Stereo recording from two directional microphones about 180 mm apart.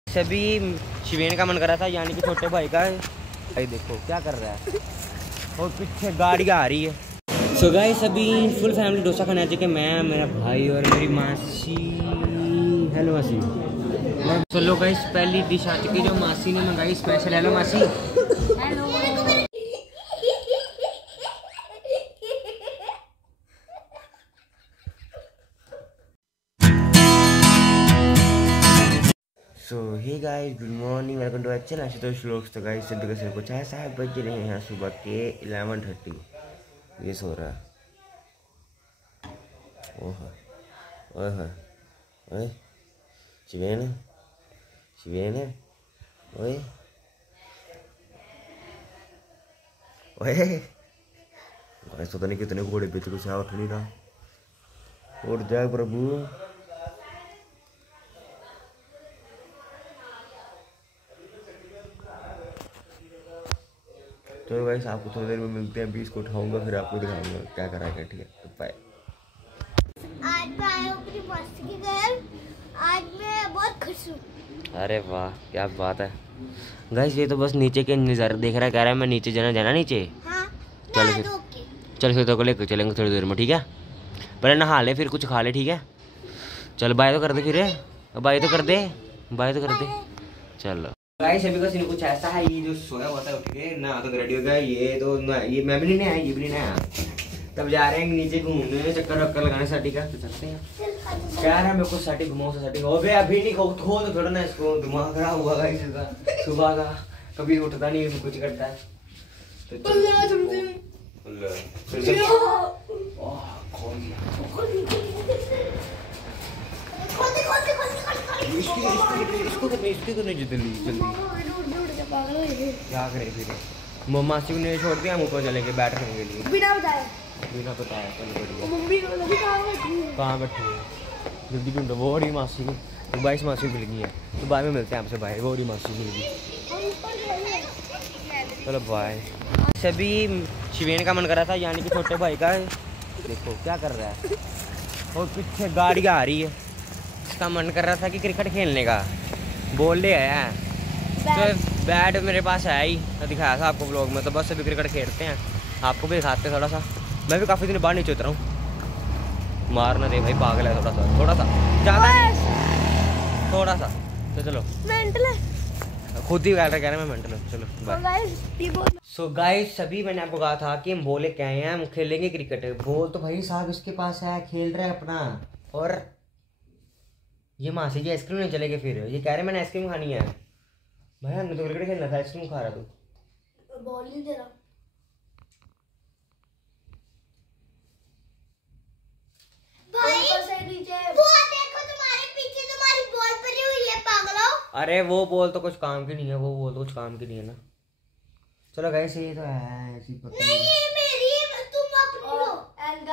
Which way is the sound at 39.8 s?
25° left (ahead or behind).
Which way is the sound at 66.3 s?
25° left (ahead or behind).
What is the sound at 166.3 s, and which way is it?
Speech, 5° right (ahead or behind).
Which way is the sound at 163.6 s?
5° right (ahead or behind).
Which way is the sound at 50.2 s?
20° left (ahead or behind).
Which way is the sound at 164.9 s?
20° left (ahead or behind).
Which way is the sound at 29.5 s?
10° left (ahead or behind).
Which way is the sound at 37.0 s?
25° left (ahead or behind).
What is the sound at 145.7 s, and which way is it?
Speech, 5° right (ahead or behind).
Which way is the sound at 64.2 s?
5° left (ahead or behind).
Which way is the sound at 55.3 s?
10° left (ahead or behind).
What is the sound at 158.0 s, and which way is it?
Speech, centre (ahead or behind).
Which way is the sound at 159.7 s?
Centre (ahead or behind).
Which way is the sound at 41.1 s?
25° left (ahead or behind).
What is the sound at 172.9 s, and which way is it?
Speech, 20° right (ahead or behind).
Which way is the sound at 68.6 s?
15° left (ahead or behind).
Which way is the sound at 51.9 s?
20° left (ahead or behind).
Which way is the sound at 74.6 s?
5° left (ahead or behind).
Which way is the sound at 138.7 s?
Centre (ahead or behind).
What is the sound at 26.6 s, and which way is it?
Music, centre (ahead or behind).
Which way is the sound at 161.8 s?
5° left (ahead or behind).